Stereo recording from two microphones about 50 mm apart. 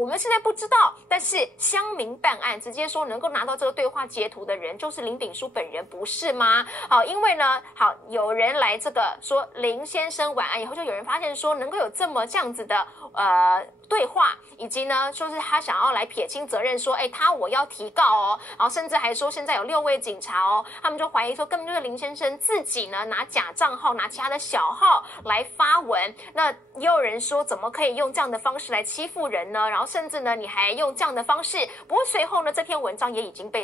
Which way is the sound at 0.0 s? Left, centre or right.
Left.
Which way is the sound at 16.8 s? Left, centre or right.
Left.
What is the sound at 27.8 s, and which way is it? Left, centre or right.
A woman's voice, left.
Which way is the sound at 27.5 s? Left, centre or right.
Left.